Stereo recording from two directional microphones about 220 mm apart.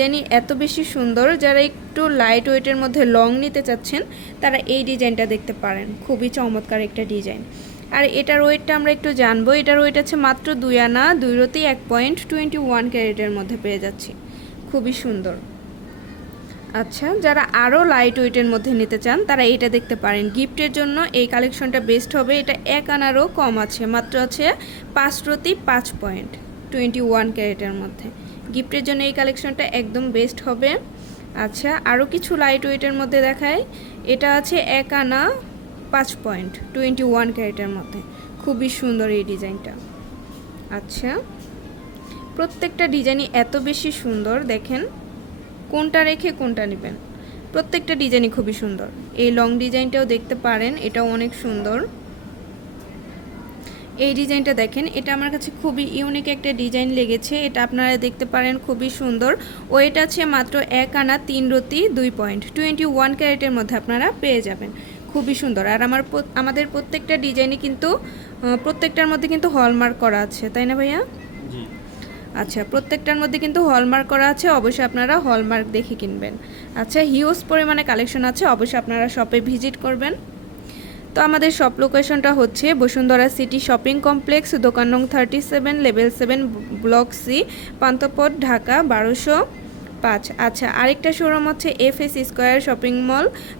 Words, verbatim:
ডিজাইনটি এত বেশি সুন্দর, যারা একটু লাইট ওয়েটের মধ্যে লং নিতে চাচ্ছেন তারা এই ডিজাইনটা দেখতে পারেন, খুবই চমৎকার একটা ডিজাইন। আর এটার ওয়েটটা আমরা একটু জানবো। এটার ওয়েট আছে মাত্র দুই আনা, দুই রতি এক পয়েন্ট টোয়েন্টি ওয়ান ক্যারেটের মধ্যে পেয়ে যাচ্ছি, খুবই সুন্দর। আচ্ছা, যারা আরও লাইট ওয়েটের মধ্যে নিতে চান তারা এটা দেখতে পারেন, গিফটের জন্য এই কালেকশনটা বেস্ট হবে। এটা এক আনারও কম আছে, মাত্র আছে পাঁচ রতি পাঁচ পয়েন্ট টোয়েন্টি ওয়ান ক্যারেটের মধ্যে। গিফটের জন্য এই কালেকশনটা একদম বেস্ট হবে। আচ্ছা, আরও কিছু লাইট ওয়েটের মধ্যে দেখায়। এটা আছে এক আনা পাঁচ পয়েন্ট টোয়েন্টি ওয়ান ক্যারেটের মধ্যে, খুবই সুন্দর এই ডিজাইনটা। আচ্ছা, প্রত্যেকটা ডিজাইনই এত বেশি সুন্দর, দেখেন কোনটা রেখে কোনটা নেবেন, প্রত্যেকটা ডিজাইনই খুবই সুন্দর। এই লং ডিজাইনটাও দেখতে পারেন, এটাও অনেক সুন্দর। এই ডিজাইনটা দেখেন, এটা আমার কাছে খুবই ইউনিক একটা ডিজাইন লেগেছে, এটা আপনারা দেখতে পারেন, খুবই সুন্দর। ওয়েট আছে মাত্র এক আনা তিন রতি দুই পয়েন্ট টোয়েন্টি ওয়ান ক্যারেটের মধ্যে আপনারা পেয়ে যাবেন, খুবই সুন্দর। আর আমার আমাদের প্রত্যেকটা ডিজাইনই কিন্তু প্রত্যেকটার মধ্যে কিন্তু হলমার্ক করা আছে, তাই না ভাইয়া? জি। আচ্ছা, প্রত্যেকটার মধ্যে কিন্তু হলমার্ক করা আছে, অবশ্যই আপনারা হলমার্ক দেখে কিনবেন। আচ্ছা, হিউজ পরিমাণে কালেকশন আছে, অবশ্যই আপনারা শপে ভিজিট করবেন। তো আমাদের শপ লোকেশনটা হচ্ছে বসুন্ধরা সিটি শপিং কমপ্লেক্স, দোকান নং thirty seven, level seven, block C, Panthapath, Dhaka বারোশো পাঁচ। আচ্ছা, আরেকটা শোরুম হচ্ছে F S square shopping mall,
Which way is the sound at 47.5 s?
55° right (ahead or behind).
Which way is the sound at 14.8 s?
50° right (ahead or behind).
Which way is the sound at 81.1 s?
50° right (ahead or behind).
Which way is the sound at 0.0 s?
45° right (ahead or behind).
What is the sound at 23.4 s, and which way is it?
A woman's voice, 45° right (ahead or behind).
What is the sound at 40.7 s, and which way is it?
A woman's voice, 50° right (ahead or behind).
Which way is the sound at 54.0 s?
45° right (ahead or behind).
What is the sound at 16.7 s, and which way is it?
A woman's voice, 50° right (ahead or behind).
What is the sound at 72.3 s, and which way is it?
Speech, 40° right (ahead or behind).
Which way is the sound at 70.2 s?
50° right (ahead or behind).